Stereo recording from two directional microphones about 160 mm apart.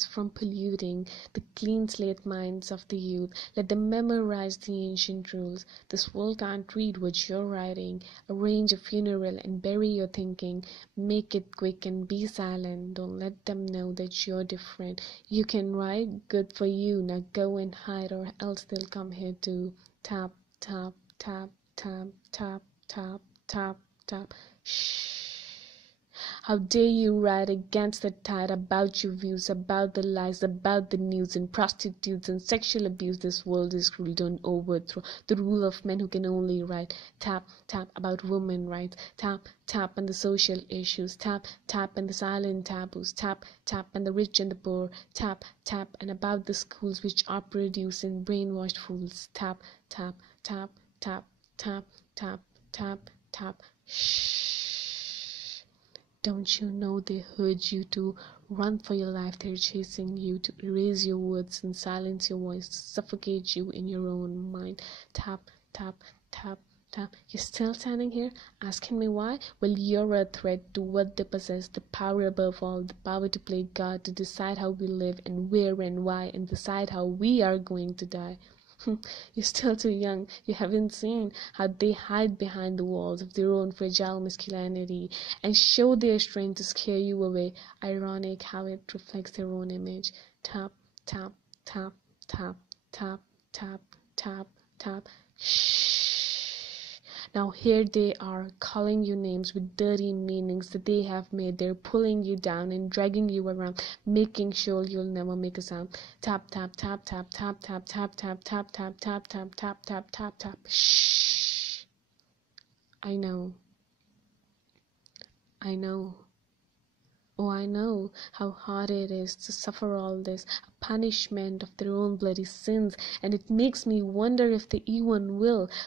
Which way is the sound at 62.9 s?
35° right (ahead or behind).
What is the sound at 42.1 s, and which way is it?
A woman's voice, 30° right (ahead or behind).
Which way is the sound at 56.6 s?
35° right (ahead or behind).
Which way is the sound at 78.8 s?
20° right (ahead or behind).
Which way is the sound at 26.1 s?
35° right (ahead or behind).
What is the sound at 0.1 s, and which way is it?
Speech, 30° right (ahead or behind).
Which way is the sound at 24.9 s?
30° right (ahead or behind).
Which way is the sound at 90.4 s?
35° right (ahead or behind).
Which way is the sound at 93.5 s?
30° right (ahead or behind).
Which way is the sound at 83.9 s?
30° right (ahead or behind).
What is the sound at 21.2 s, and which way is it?
A woman's voice, 25° right (ahead or behind).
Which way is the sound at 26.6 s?
30° right (ahead or behind).